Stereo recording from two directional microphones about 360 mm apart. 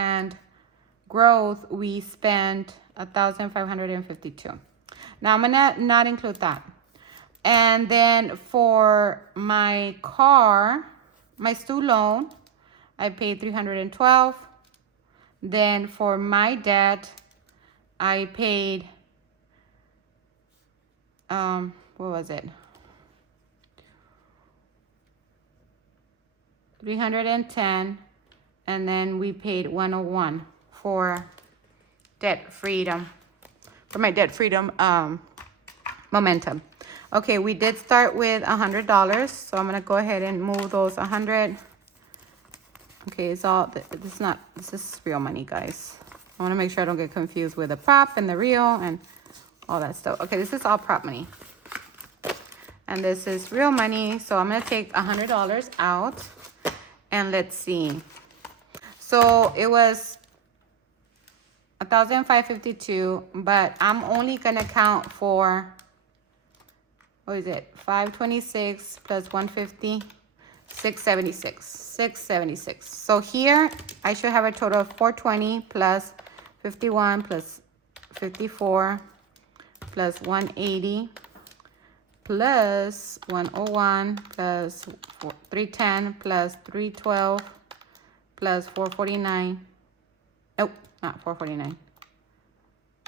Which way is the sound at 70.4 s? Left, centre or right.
Centre.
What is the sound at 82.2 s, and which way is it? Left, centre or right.
Speech, centre.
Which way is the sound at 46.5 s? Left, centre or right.
Centre.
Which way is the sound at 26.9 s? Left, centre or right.
Centre.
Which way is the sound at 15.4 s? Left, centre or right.
Centre.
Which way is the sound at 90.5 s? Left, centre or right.
Centre.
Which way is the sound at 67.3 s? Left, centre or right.
Centre.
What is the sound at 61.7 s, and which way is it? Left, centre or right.
A woman's voice, centre.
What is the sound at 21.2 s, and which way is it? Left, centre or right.
Speech, centre.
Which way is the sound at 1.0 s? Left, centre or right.
Centre.